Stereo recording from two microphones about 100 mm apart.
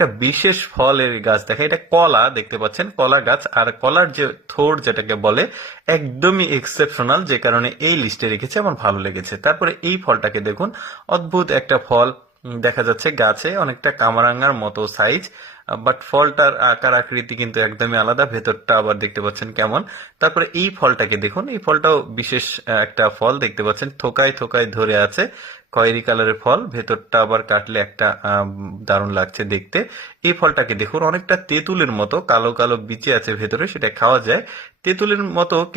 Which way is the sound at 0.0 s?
25° right (ahead or behind).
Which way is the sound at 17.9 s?
30° right (ahead or behind).